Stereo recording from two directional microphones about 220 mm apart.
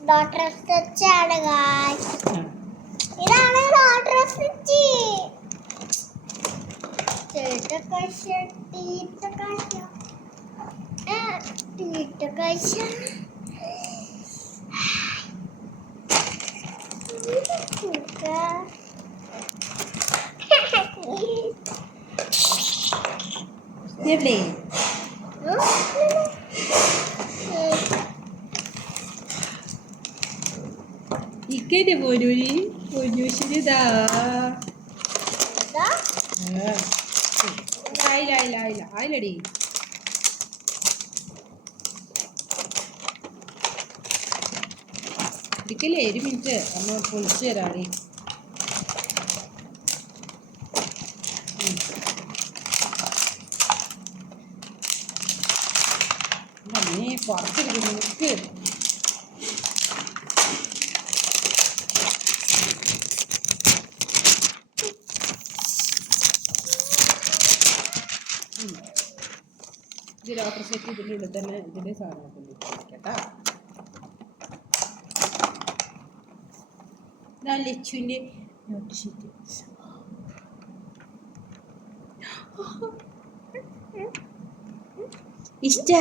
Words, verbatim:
Doctor സ്റ്റിച്ചാണ് guys. ഇതാണ് doctor stitch. ഇക്കനെ പോരൂരി പൊന്നൂശിനിതാ ആയില്ല ആയില്ല ആയില്ല ആയില്ലടി. ഇടിക്കല്ലേ ഒരു മിനിറ്റ് നമ്മൾ പൊളിച്ചു തരാടി. നീ പുറത്തിരിക്കുന്നു നിൽക്ക്. ഇത് ഡോക്ടർ സെറ്റ് ഇതിൻ്റെ ഉള്ളിൽ തന്നെ ഇതിൻ്റെ സാധനമൊക്കെ കേട്ടാ. ഇതാണ് ലച്ചുവിൻ്റെ നോട്ട് ഷീറ്റ്. ഇഷ്ട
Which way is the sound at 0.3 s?
5° right (ahead or behind).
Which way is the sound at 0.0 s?
25° right (ahead or behind).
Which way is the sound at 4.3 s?
25° right (ahead or behind).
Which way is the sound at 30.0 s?
5° right (ahead or behind).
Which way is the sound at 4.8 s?
5° right (ahead or behind).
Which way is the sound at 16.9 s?
5° right (ahead or behind).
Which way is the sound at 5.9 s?
5° right (ahead or behind).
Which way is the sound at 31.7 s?
25° left (ahead or behind).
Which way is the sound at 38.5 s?
25° left (ahead or behind).